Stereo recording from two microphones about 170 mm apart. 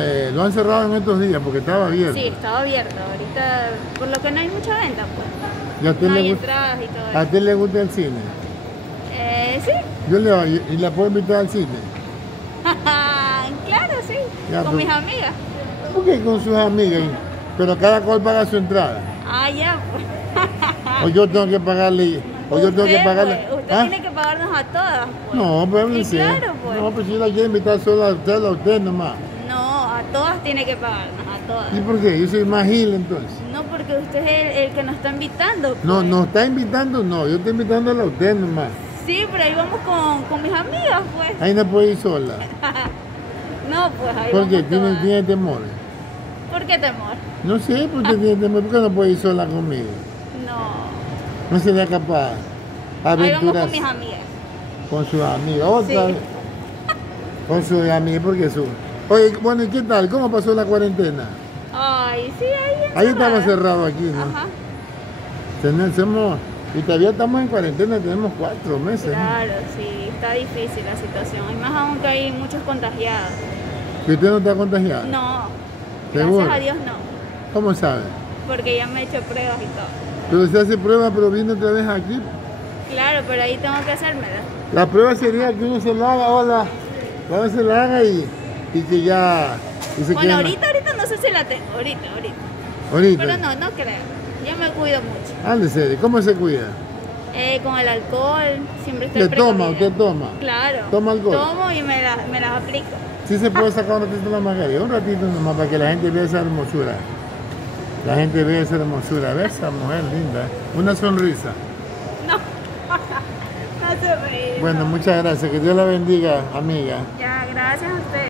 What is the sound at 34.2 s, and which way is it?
Speech, 35° right (ahead or behind).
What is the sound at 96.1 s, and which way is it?
A man's voice, 20° right (ahead or behind).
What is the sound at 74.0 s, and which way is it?
A man's voice, 25° right (ahead or behind).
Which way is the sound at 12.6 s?
35° right (ahead or behind).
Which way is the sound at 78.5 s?
35° right (ahead or behind).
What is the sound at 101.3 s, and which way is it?
A man's voice, 35° right (ahead or behind).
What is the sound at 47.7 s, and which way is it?
A man's voice, 30° right (ahead or behind).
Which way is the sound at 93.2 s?
35° right (ahead or behind).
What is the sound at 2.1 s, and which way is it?
Speech, 30° right (ahead or behind).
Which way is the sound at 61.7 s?
35° right (ahead or behind).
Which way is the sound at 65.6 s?
25° right (ahead or behind).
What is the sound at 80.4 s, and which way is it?
A man's voice, 25° right (ahead or behind).